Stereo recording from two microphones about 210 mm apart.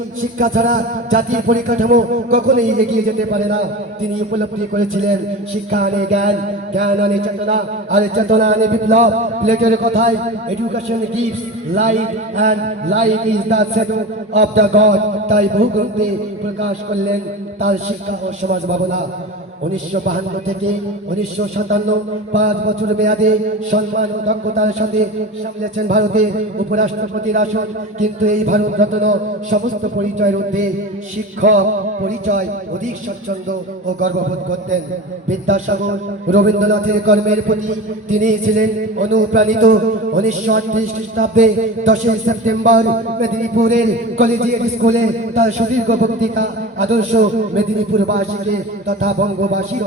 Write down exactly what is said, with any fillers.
শিক্ষা ছাড়া জাতির পরিকাঠামো কখনোই এগিয়ে যেতে পারে না। তিনি উপলব্ধি করেছিলেন শিক্ষা আনে জ্ঞান, জ্ঞান আনে চেতনা, আর চেতনা আনে বিপ্লব। প্লেটোর কথায় education gives light and light is the shadow of the god. তাই বহু গ্রন্থে প্রকাশ করলেন তার শিক্ষা ও সমাজ ভাবনা। উনিশশো বাহান্ন থেকে উনিশশো সাতান্ন পাঁচ বছর মেয়াদে সম্মান ও দক্ষতার সাথে সামলেছেন ভারতের উপরাষ্ট্রপতির আসন। কিন্তু এই ভারত রত্ন সমস্ত পরিচয়ের মধ্যে শিক্ষক পরিচয় অধিক স্বচ্ছন্দ ও গর্ববোধ করতেন। বিদ্যাসাগর রবীন্দ্রনাথের কর্মের প্রতি তিনি ছিলেন অনুপ্রাণিত। উনিশশো আটত্রিশ খ্রিস্টাব্দে দশই সেপ্টেম্বর মেদিনীপুরের কলেজিয়েট স্কুলে তার সুদীর্ঘ বক্তৃতা আদর্শ মেদিনীপুরবাসীকে তথা বঙ্গবাসীর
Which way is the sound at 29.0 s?
60° right (ahead or behind).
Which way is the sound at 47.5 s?
40° right (ahead or behind).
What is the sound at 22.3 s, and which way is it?
A man's voice, 35° right (ahead or behind).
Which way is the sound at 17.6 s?
35° right (ahead or behind).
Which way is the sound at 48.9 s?
45° right (ahead or behind).